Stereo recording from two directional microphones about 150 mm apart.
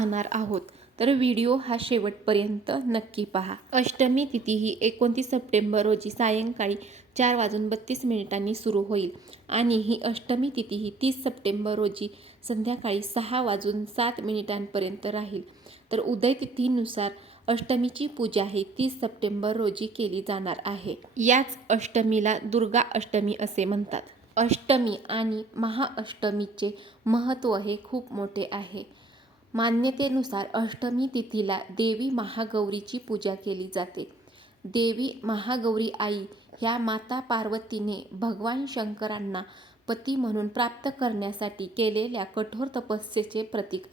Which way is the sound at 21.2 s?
55° right (ahead or behind).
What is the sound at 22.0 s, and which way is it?
A woman's voice, 50° right (ahead or behind).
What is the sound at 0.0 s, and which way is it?
A woman's voice, 50° right (ahead or behind).